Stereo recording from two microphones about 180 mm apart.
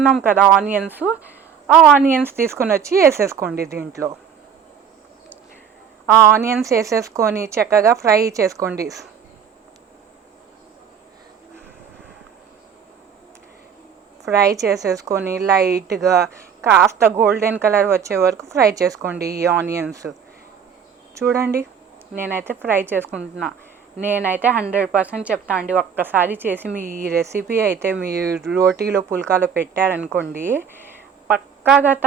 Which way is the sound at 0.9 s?
10° right (ahead or behind).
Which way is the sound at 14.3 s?
20° right (ahead or behind).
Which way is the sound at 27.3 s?
15° right (ahead or behind).